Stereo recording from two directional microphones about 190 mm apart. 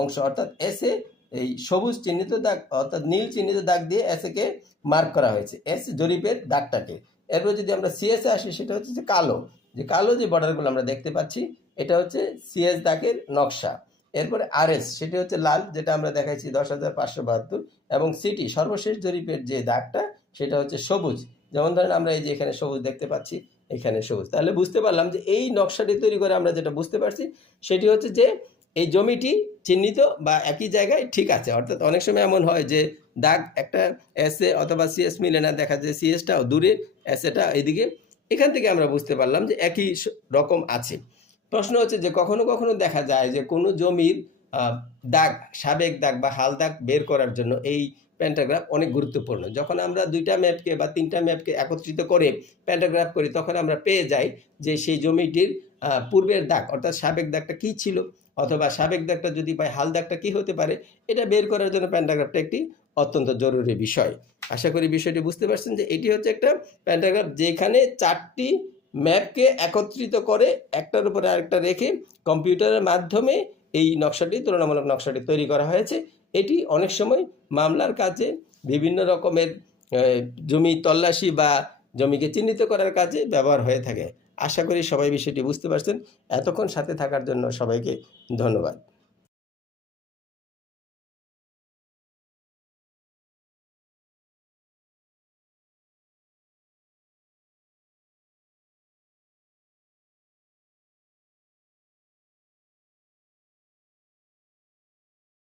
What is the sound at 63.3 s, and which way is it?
Speech, 40° left (ahead or behind).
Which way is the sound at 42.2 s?
40° left (ahead or behind).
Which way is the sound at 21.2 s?
25° left (ahead or behind).